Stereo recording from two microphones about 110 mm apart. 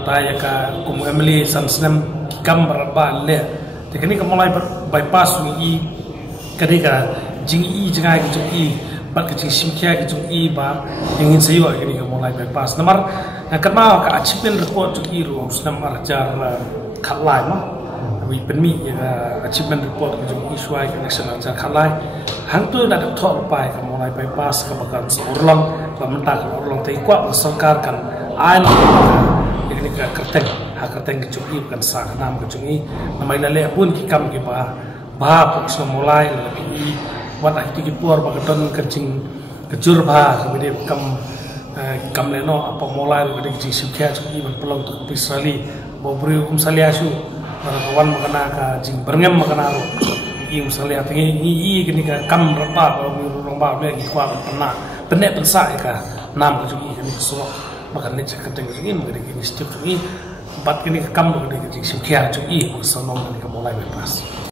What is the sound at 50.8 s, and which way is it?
A man's voice, 15° right (ahead or behind).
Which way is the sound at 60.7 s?
20° right (ahead or behind).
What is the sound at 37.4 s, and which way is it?
A man's voice, 15° right (ahead or behind).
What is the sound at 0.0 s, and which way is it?
Speech, 20° right (ahead or behind).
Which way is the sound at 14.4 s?
Centre (ahead or behind).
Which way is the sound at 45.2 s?
15° right (ahead or behind).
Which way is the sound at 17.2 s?
30° right (ahead or behind).